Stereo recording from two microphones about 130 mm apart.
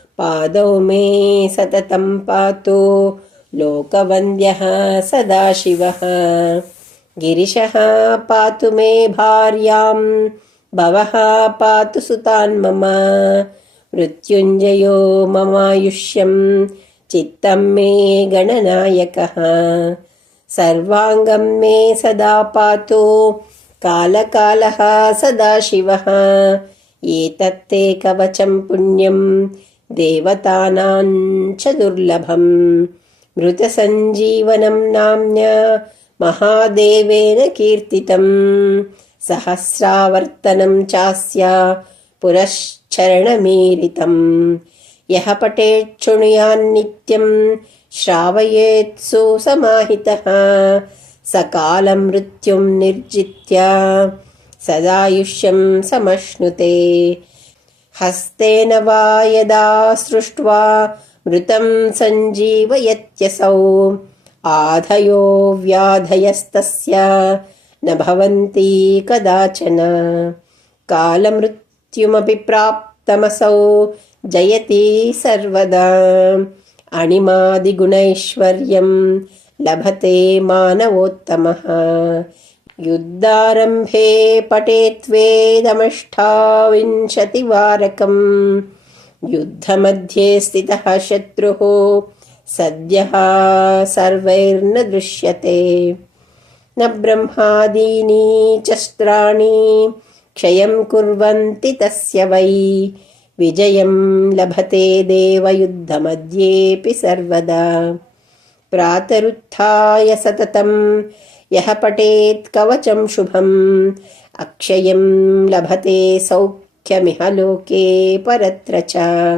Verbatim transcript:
पादौ मे सततं पातु लोकवन्द्यः सदाशिवः गिरिशः पातु मे भार्यां भवः पातु सुतान् मम मृत्युञ्जयो ममायुष्यं चित्तं मे गणनायकः सर्वाङ्गं मे सदा पातु कालकालः सदाशिवः एतत्ते कवचं पुण्यं देवतानां च दुर्लभं मृतसञ्जीवनं नाम्ना महादेवेन कीर्तितं सहस्रावर्तनं चास्य पुरश्चरणमीरितं यः पठेत् शृणुयान् नित्यं श्रावयेत् सुसमाहितः सकालं मृत्युं निर्जित्य सदायुष्यं समश्नुते हस्तेन वा यदा सृष्ट्वा मृतं सञ्जीवयत्यसौ आधयो व्याधयस्तस्य न भवन्ति कदाचन कालमृत्युमपि प्राप्तमसौ जयति सर्वदा अणिमादिगुणैश्वर्यं लभते मानवोत्तमः युद्धारम्भे पठेत् वेदमष्टाविंशतिवारकं युद्धमध्ये स्थितः शत्रुः सद्यः सर्वैर्न दृश्यते न ब्रह्मादीनि शस्त्राणि क्षयं कुर्वन्ति तस्य वै विजयं लभते देवयुद्धमध्येऽपि सर्वदा प्रातरुत्थाय सततं यः पठेत् कवचं शुभम् अक्षयं लभते सौख्यमिह लोके परत्र च।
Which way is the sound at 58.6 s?
30° left (ahead or behind).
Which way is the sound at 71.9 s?
30° left (ahead or behind).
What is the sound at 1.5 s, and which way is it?
Speech, 40° left (ahead or behind).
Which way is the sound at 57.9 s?
35° left (ahead or behind).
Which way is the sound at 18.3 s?
35° left (ahead or behind).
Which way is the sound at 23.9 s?
45° left (ahead or behind).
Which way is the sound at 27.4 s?
35° left (ahead or behind).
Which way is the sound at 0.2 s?
40° left (ahead or behind).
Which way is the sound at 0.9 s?
5° right (ahead or behind).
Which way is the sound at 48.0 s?
35° left (ahead or behind).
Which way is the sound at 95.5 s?
35° left (ahead or behind).